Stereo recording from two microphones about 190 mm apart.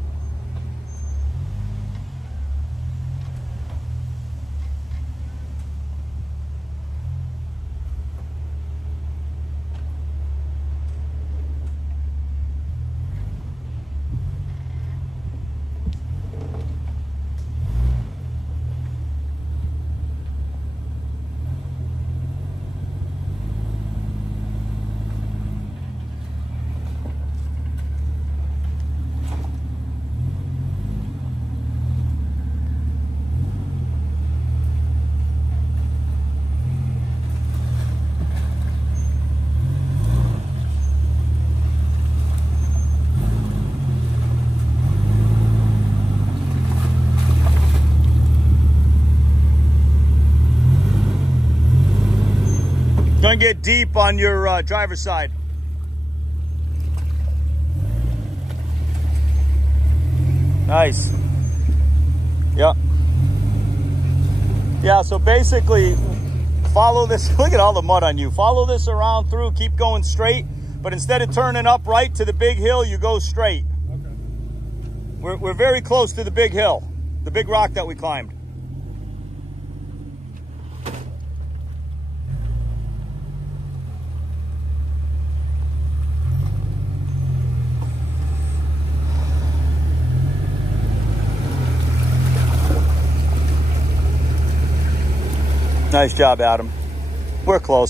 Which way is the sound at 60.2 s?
10° right (ahead or behind).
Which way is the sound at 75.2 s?
10° right (ahead or behind).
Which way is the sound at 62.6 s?
20° right (ahead or behind).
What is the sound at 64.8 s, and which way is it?
A man's voice, 30° right (ahead or behind).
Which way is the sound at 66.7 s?
20° right (ahead or behind).